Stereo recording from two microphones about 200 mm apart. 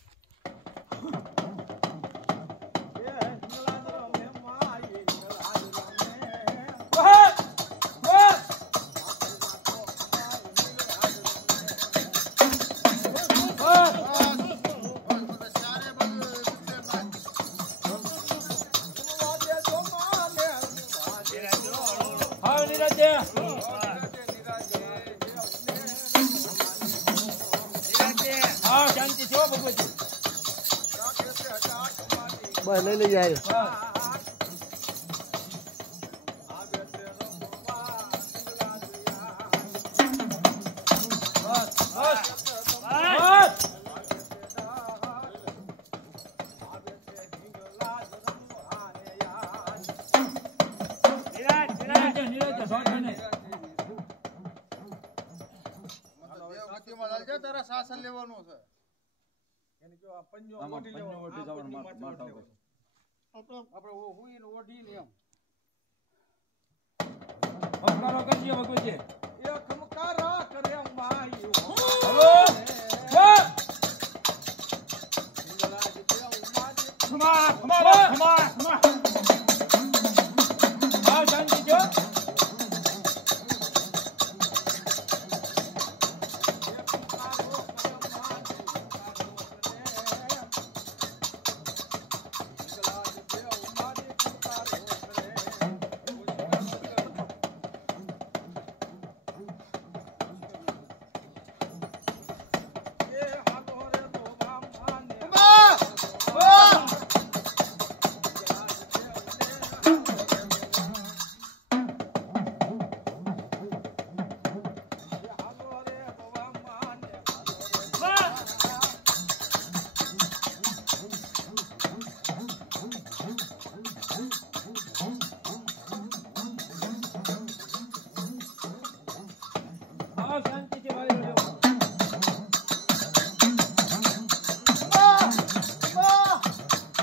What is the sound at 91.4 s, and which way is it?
Music, 5° left (ahead or behind).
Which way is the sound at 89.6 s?
5° left (ahead or behind).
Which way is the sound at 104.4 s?
5° left (ahead or behind).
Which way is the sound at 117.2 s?
5° left (ahead or behind).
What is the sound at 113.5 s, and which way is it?
Music, 5° left (ahead or behind).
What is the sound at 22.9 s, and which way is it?
Speech, 10° left (ahead or behind).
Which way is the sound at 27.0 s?
5° left (ahead or behind).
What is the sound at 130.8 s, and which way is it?
Music, 5° left (ahead or behind).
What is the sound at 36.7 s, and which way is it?
Music, 5° left (ahead or behind).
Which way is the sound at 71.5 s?
5° left (ahead or behind).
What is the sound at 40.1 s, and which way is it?
Music, 5° left (ahead or behind).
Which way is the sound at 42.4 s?
5° left (ahead or behind).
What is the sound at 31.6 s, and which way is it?
Clip-clop, 5° left (ahead or behind).